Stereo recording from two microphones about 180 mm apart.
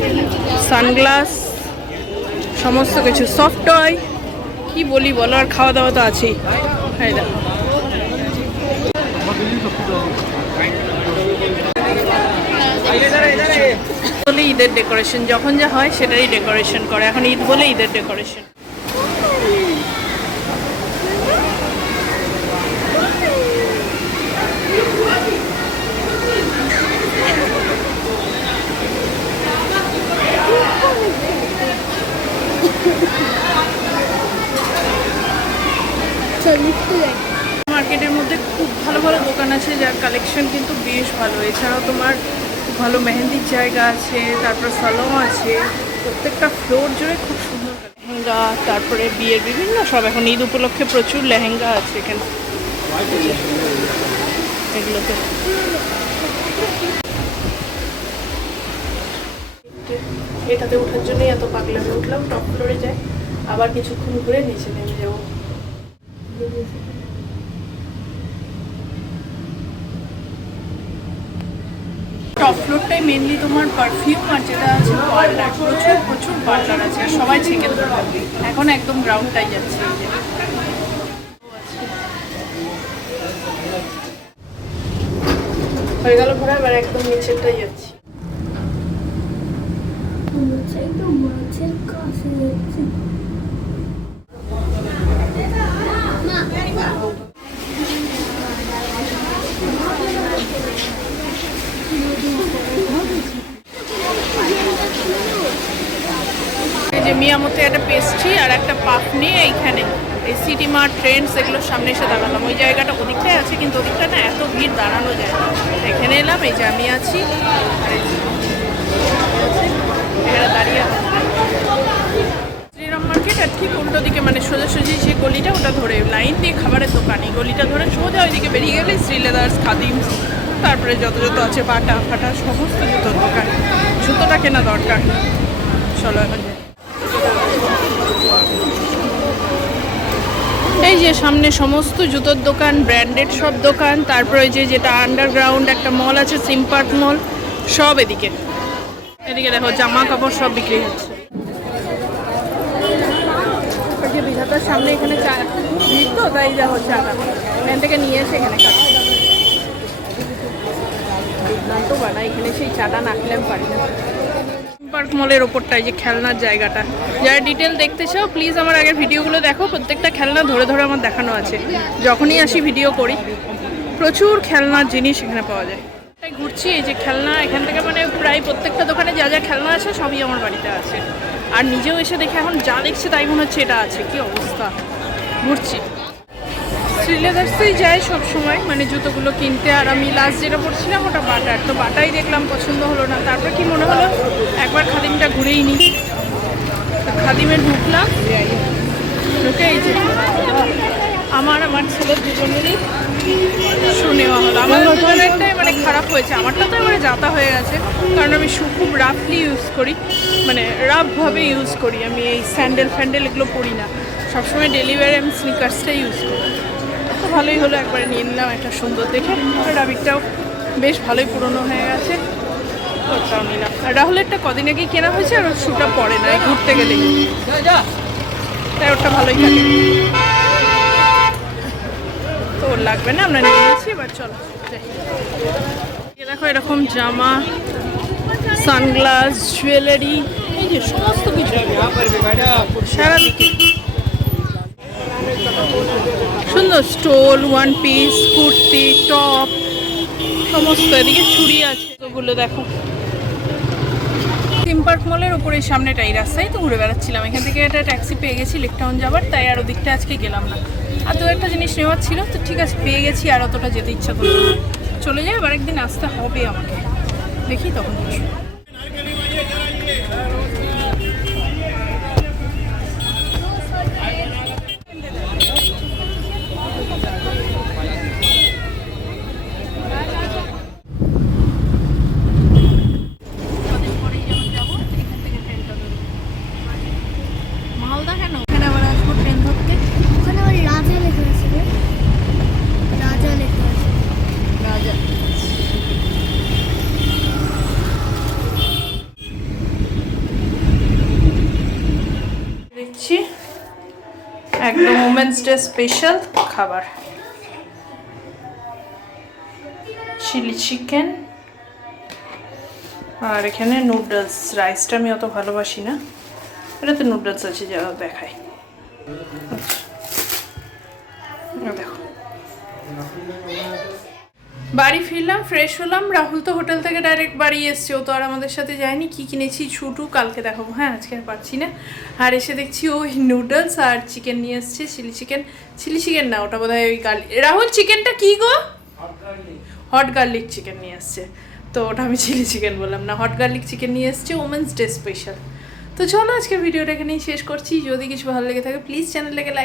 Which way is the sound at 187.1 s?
Centre (ahead or behind).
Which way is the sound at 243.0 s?
10° right (ahead or behind).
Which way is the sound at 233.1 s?
5° left (ahead or behind).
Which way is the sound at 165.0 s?
10° right (ahead or behind).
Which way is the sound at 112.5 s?
Centre (ahead or behind).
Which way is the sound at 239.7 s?
15° left (ahead or behind).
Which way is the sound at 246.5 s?
10° right (ahead or behind).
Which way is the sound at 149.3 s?
10° right (ahead or behind).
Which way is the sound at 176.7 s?
Centre (ahead or behind).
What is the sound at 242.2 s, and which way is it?
Speech, 25° right (ahead or behind).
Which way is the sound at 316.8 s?
Centre (ahead or behind).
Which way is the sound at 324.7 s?
5° right (ahead or behind).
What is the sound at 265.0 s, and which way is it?
Speech, centre (ahead or behind).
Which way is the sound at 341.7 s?
Centre (ahead or behind).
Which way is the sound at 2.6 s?
15° right (ahead or behind).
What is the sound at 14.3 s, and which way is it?
Speech, 15° right (ahead or behind).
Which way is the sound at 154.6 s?
15° right (ahead or behind).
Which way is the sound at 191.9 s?
Centre (ahead or behind).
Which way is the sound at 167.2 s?
Centre (ahead or behind).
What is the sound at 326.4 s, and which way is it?
A woman's voice, centre (ahead or behind).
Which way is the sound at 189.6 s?
Centre (ahead or behind).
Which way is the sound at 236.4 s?
5° right (ahead or behind).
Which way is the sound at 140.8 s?
Centre (ahead or behind).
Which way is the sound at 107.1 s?
Centre (ahead or behind).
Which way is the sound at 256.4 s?
Centre (ahead or behind).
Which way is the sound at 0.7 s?
5° right (ahead or behind).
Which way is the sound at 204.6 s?
Centre (ahead or behind).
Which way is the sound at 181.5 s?
5° left (ahead or behind).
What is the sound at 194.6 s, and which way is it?
Speech, centre (ahead or behind).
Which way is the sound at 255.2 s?
Centre (ahead or behind).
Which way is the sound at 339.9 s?
Centre (ahead or behind).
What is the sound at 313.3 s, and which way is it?
A woman's voice, centre (ahead or behind).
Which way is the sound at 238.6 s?
5° right (ahead or behind).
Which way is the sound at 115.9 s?
5° right (ahead or behind).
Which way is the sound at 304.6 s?
5° right (ahead or behind).